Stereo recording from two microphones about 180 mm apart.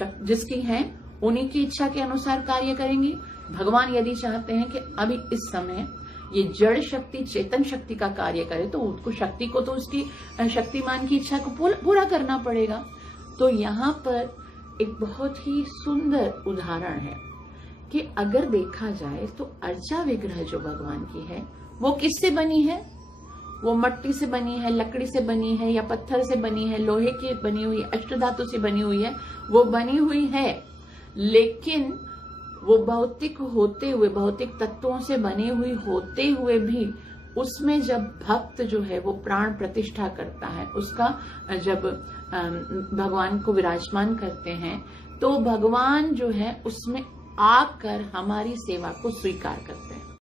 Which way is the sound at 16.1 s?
5° right (ahead or behind).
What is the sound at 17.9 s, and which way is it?
A woman's voice, 5° right (ahead or behind).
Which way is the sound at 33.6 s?
5° right (ahead or behind).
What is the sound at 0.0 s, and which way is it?
A woman's voice, 10° right (ahead or behind).